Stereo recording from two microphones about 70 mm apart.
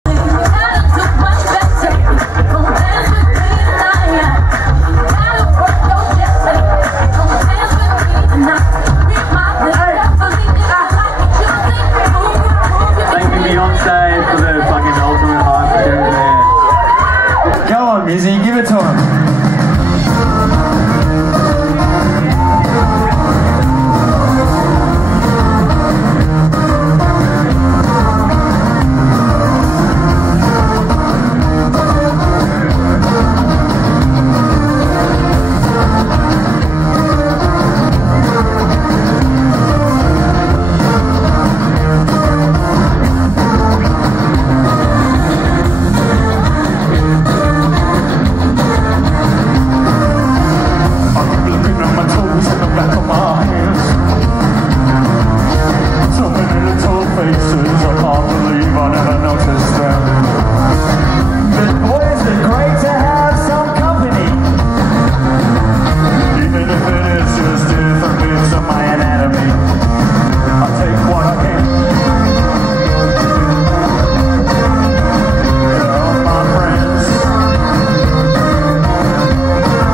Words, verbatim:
Izzy, give it to him.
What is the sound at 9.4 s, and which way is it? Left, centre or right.
Music, right.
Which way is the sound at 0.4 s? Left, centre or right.
Right.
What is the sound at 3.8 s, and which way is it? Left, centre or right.
Music, right.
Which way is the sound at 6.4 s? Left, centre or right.
Right.